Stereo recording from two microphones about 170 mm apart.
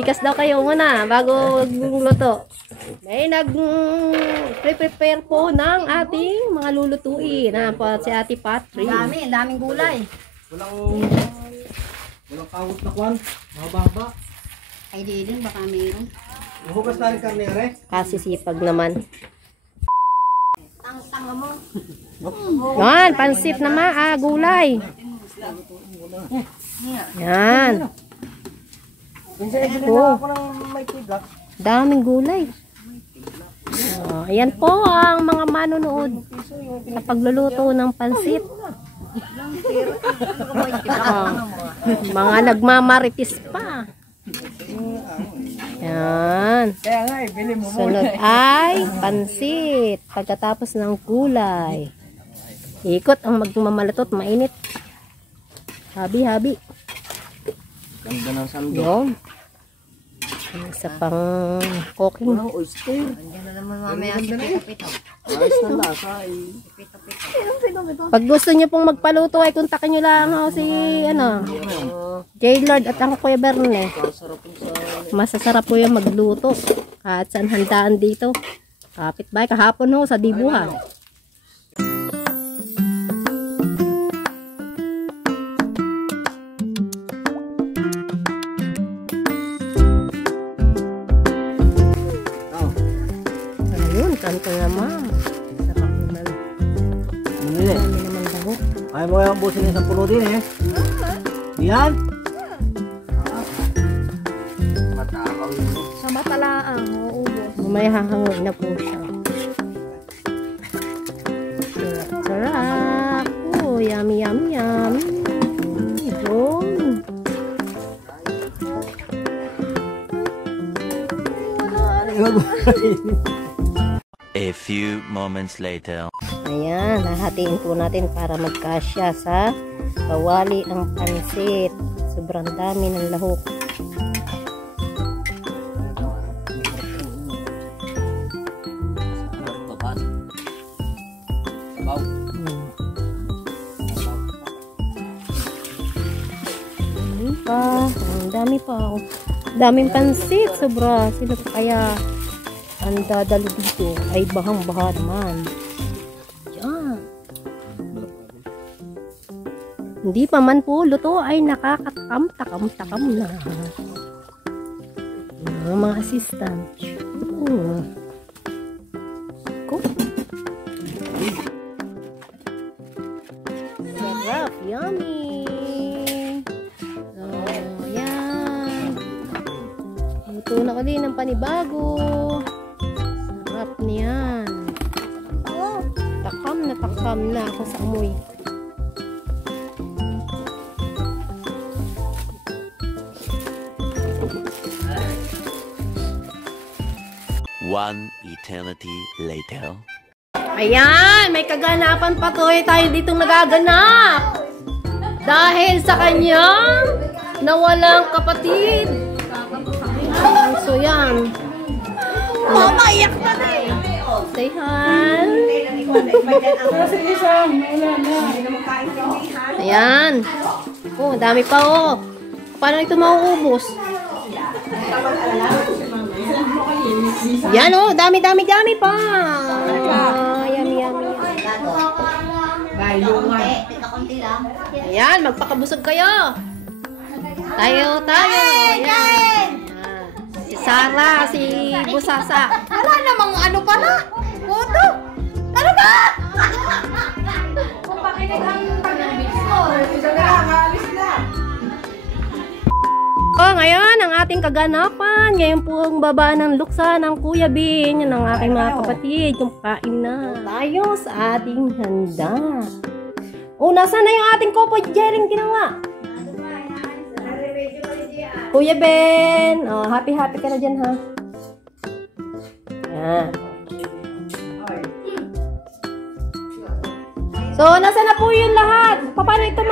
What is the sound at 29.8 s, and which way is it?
Speech, 10° left (ahead or behind).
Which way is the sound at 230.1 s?
5° left (ahead or behind).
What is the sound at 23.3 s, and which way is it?
A woman's voice, 5° left (ahead or behind).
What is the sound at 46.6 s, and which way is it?
Speech, centre (ahead or behind).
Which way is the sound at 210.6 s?
10° right (ahead or behind).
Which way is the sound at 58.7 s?
5° left (ahead or behind).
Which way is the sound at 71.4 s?
Centre (ahead or behind).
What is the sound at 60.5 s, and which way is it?
Speech, centre (ahead or behind).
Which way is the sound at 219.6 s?
Centre (ahead or behind).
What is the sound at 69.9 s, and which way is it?
Speech, 20° left (ahead or behind).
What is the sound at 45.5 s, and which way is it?
A woman's voice, centre (ahead or behind).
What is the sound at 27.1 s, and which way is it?
Speech, 10° left (ahead or behind).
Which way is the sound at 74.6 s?
35° left (ahead or behind).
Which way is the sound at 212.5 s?
25° right (ahead or behind).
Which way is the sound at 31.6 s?
5° left (ahead or behind).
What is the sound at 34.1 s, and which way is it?
Speech, 10° left (ahead or behind).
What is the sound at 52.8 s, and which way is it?
Stir, 5° left (ahead or behind).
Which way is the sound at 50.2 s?
15° left (ahead or behind).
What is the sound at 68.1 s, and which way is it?
Stir, 10° left (ahead or behind).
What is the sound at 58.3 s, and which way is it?
Speech, 25° left (ahead or behind).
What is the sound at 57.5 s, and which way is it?
Speech, 50° left (ahead or behind).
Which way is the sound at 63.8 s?
55° left (ahead or behind).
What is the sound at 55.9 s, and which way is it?
Stir, 15° left (ahead or behind).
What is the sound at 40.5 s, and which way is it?
A woman's voice, centre (ahead or behind).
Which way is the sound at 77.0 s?
25° left (ahead or behind).